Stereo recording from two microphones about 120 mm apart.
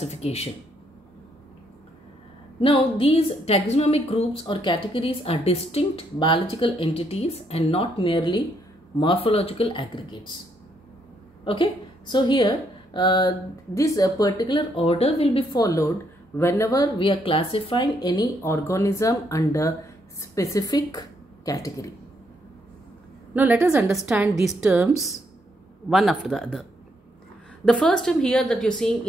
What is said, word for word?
classification. Now, these taxonomic groups or categories are distinct biological entities and not merely morphological aggregates. Okay, so here uh, this uh, particular order will be followed whenever we are classifying any organism under specific category. Now, let us understand these terms one after the other. The first term here that you are seeing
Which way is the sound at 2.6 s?
45° left (ahead or behind).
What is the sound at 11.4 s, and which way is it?
A woman's voice, 45° left (ahead or behind).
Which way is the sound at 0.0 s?
60° left (ahead or behind).